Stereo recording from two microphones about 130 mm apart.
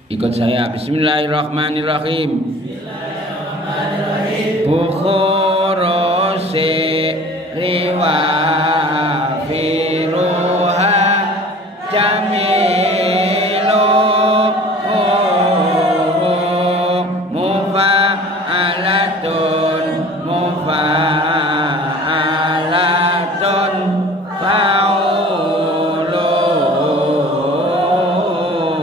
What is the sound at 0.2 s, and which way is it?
A man's voice, 50° right (ahead or behind).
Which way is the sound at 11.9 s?
50° right (ahead or behind).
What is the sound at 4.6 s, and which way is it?
Mantra, 50° right (ahead or behind).